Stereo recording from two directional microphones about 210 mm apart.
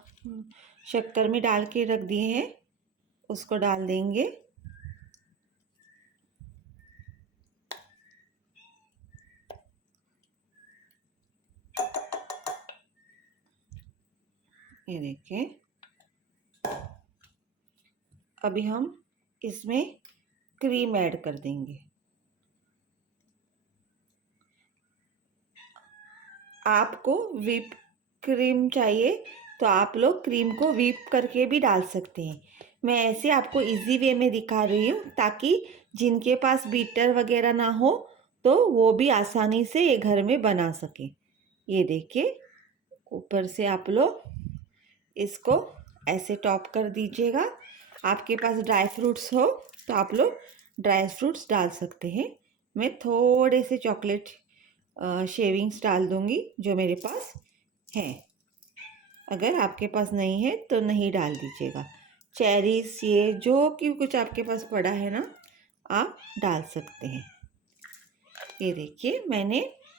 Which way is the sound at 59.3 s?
40° right (ahead or behind).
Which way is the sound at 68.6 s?
35° right (ahead or behind).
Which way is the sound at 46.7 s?
35° right (ahead or behind).